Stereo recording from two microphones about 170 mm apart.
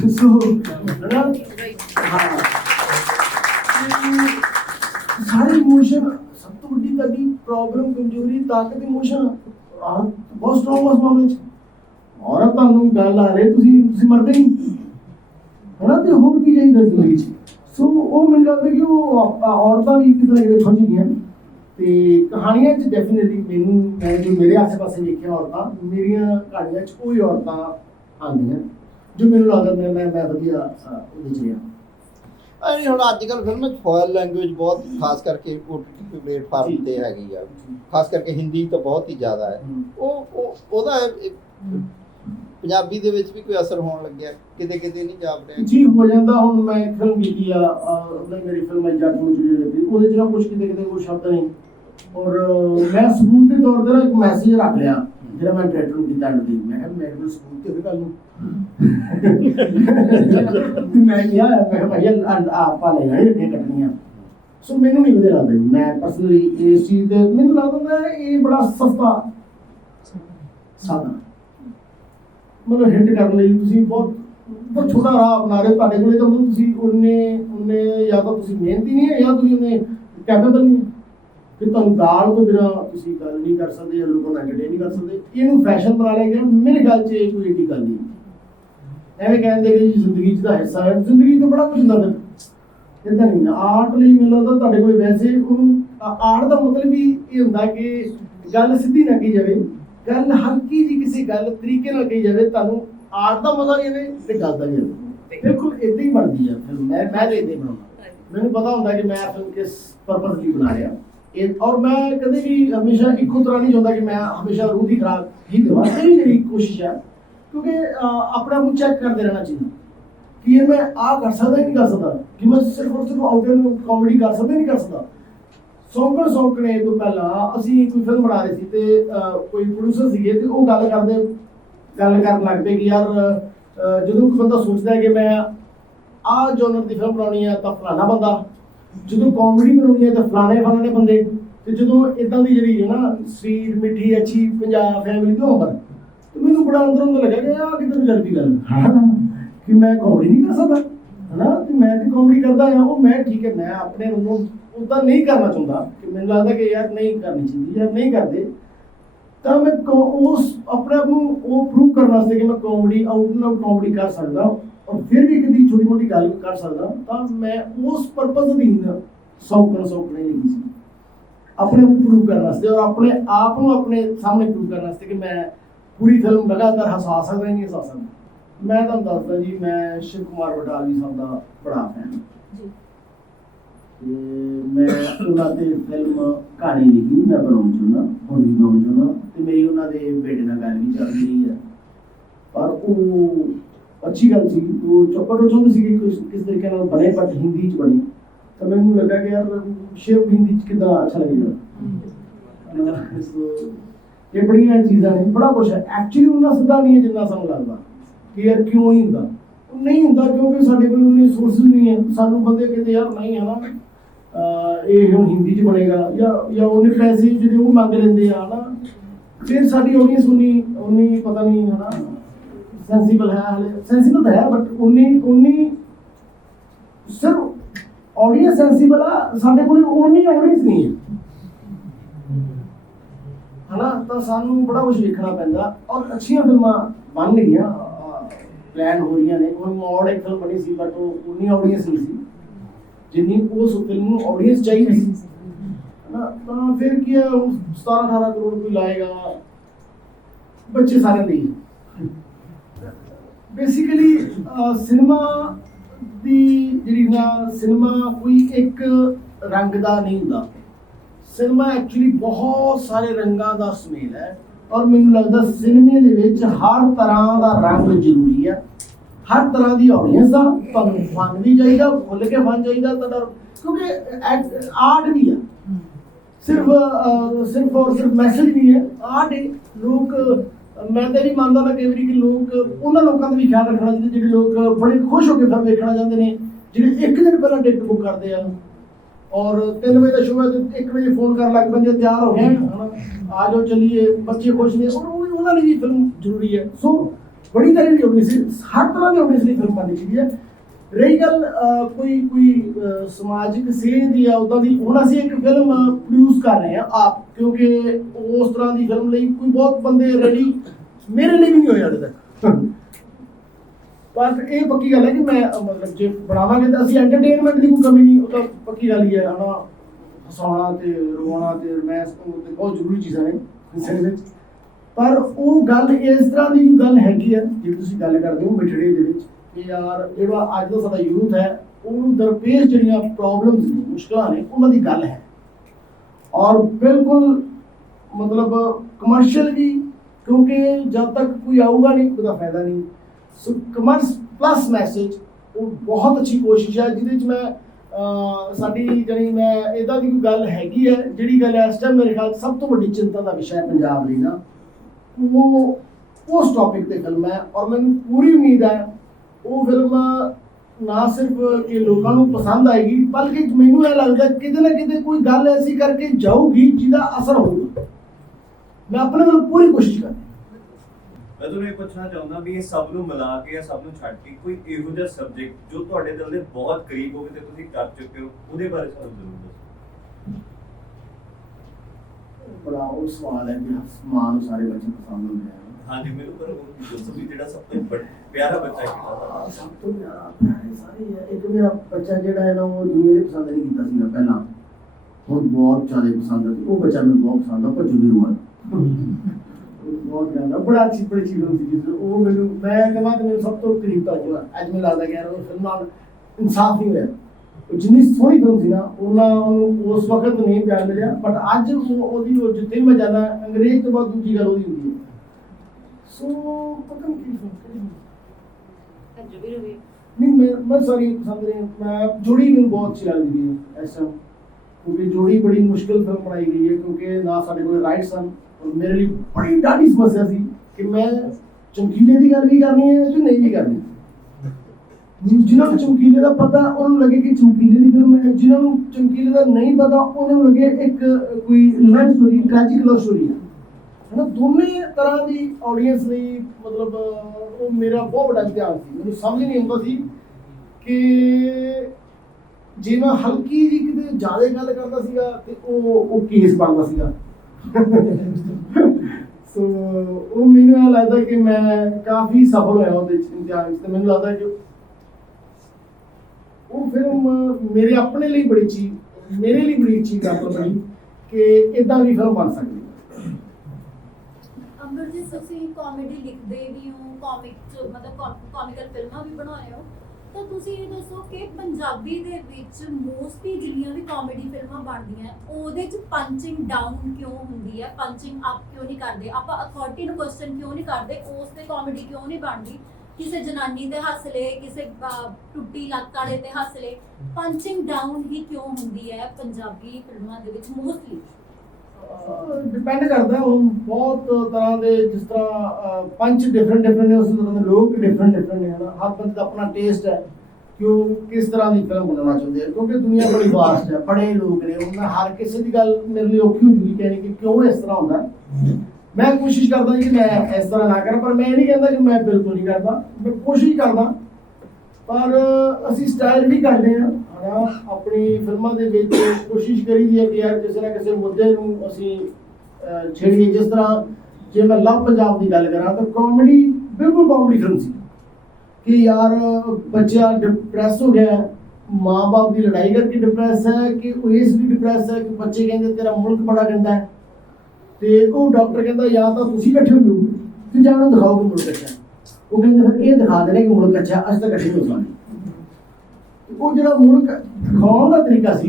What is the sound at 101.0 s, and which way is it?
Speech, 5° left (ahead or behind).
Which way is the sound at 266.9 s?
10° left (ahead or behind).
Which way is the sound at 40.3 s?
25° right (ahead or behind).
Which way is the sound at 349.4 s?
5° left (ahead or behind).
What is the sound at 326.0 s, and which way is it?
Speech, 10° left (ahead or behind).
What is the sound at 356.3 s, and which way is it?
A man's voice, 10° left (ahead or behind).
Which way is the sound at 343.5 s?
10° left (ahead or behind).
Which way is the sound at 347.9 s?
10° left (ahead or behind).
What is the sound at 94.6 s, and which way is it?
Speech, 10° left (ahead or behind).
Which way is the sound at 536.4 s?
10° left (ahead or behind).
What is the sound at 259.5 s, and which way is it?
A man's voice, 10° left (ahead or behind).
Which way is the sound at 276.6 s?
10° left (ahead or behind).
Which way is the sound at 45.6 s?
10° left (ahead or behind).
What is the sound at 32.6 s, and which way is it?
Speech, 25° right (ahead or behind).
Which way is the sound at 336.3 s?
10° left (ahead or behind).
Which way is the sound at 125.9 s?
10° left (ahead or behind).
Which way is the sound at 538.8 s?
10° left (ahead or behind).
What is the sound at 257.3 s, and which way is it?
A man's voice, 10° left (ahead or behind).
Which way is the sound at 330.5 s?
10° left (ahead or behind).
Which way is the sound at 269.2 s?
10° left (ahead or behind).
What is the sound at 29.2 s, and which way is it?
Speech, 10° left (ahead or behind).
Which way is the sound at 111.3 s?
10° left (ahead or behind).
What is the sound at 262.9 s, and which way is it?
A man's voice, 5° left (ahead or behind).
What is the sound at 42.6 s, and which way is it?
Speech, 30° right (ahead or behind).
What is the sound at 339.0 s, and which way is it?
Speech, 10° left (ahead or behind).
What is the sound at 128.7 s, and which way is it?
A man's voice, 10° left (ahead or behind).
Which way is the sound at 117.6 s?
10° left (ahead or behind).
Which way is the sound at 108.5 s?
5° left (ahead or behind).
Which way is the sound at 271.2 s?
10° left (ahead or behind).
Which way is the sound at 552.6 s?
10° left (ahead or behind).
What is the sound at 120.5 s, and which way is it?
A man's voice, 10° left (ahead or behind).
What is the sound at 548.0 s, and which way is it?
A man's voice, 10° left (ahead or behind).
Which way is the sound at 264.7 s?
10° left (ahead or behind).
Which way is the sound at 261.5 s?
5° left (ahead or behind).